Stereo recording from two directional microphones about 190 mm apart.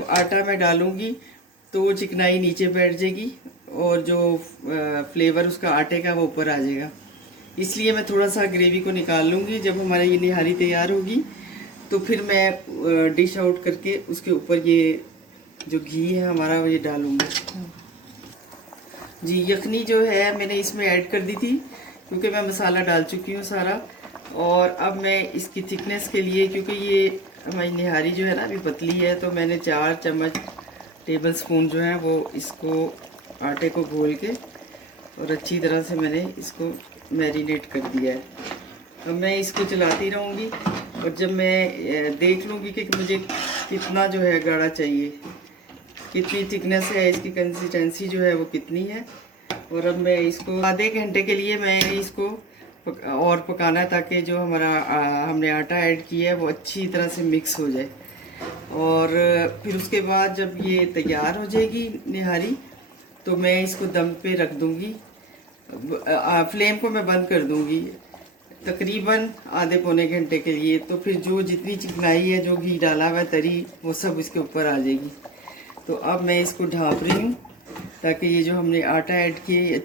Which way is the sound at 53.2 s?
60° left (ahead or behind).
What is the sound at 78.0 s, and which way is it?
Speech, 50° left (ahead or behind).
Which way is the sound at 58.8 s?
55° left (ahead or behind).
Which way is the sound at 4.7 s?
50° left (ahead or behind).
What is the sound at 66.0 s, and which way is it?
Speech, 55° left (ahead or behind).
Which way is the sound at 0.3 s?
50° left (ahead or behind).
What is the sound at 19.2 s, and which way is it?
Speech, 50° left (ahead or behind).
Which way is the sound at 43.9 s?
60° left (ahead or behind).